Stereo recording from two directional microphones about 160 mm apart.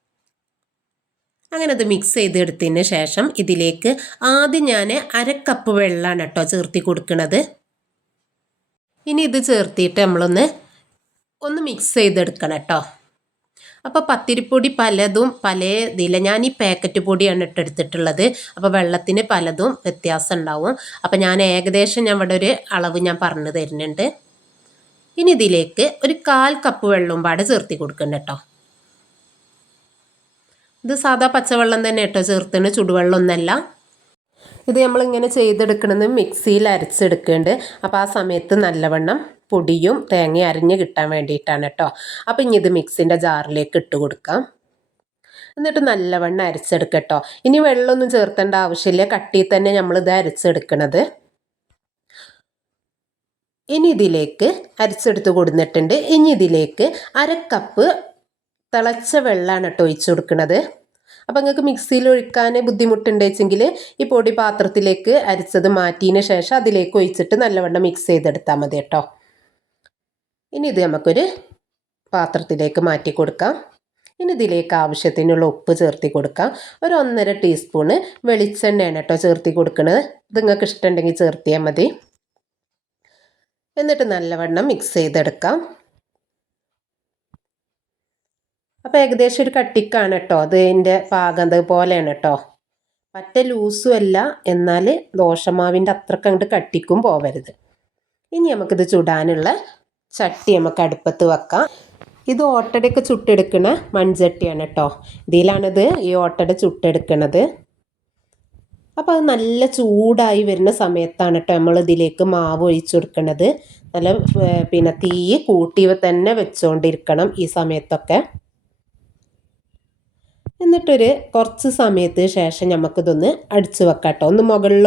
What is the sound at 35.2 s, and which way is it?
A woman's voice, 20° left (ahead or behind).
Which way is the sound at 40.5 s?
35° right (ahead or behind).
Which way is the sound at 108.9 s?
40° left (ahead or behind).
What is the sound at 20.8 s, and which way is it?
Speech, 5° right (ahead or behind).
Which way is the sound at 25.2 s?
5° right (ahead or behind).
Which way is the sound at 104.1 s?
45° left (ahead or behind).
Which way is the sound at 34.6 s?
40° left (ahead or behind).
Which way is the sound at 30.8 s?
5° right (ahead or behind).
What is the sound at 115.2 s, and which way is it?
Speech, 25° left (ahead or behind).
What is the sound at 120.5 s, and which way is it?
Speech, 40° left (ahead or behind).